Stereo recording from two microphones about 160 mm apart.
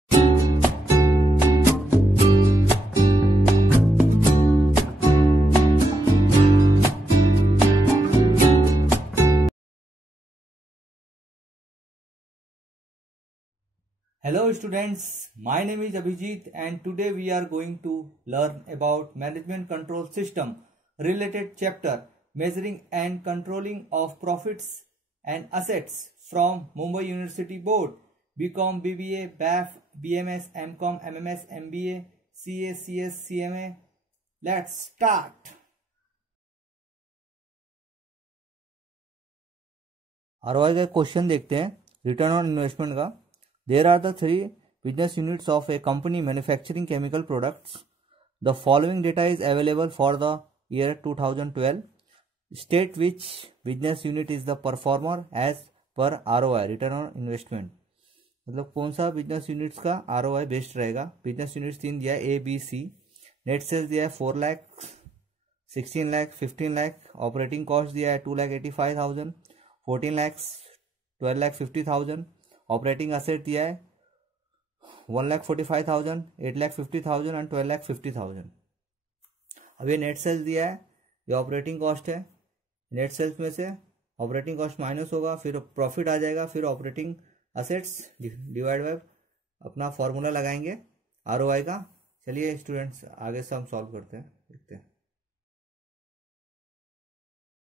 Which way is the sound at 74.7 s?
30° right (ahead or behind).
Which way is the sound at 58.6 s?
35° right (ahead or behind).